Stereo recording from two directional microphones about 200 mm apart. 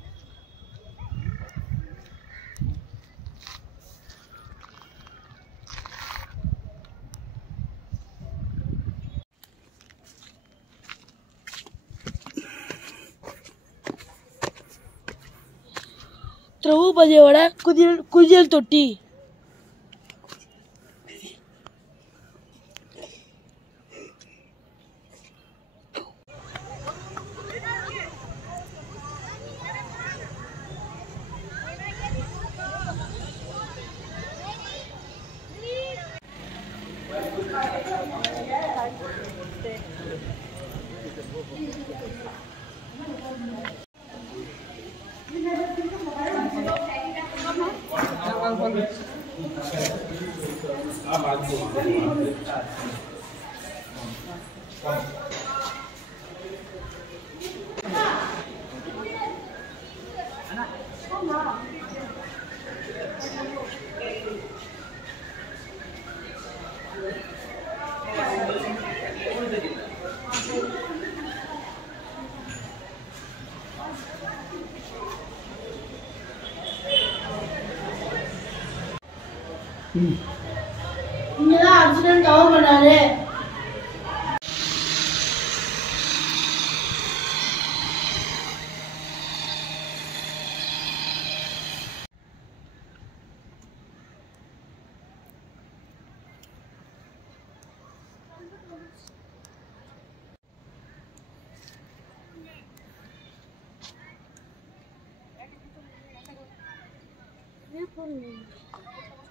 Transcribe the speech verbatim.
திரௌபதியோட குதியல் குதியல் தொட்டி. இங்கதான் அர்ஜுனன் தவம் பண்ணாரு.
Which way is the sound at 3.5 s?
5° right (ahead or behind).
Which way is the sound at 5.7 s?
10° left (ahead or behind).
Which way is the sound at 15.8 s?
Centre (ahead or behind).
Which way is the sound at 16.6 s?
5° left (ahead or behind).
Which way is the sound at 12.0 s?
5° left (ahead or behind).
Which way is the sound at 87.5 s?
55° left (ahead or behind).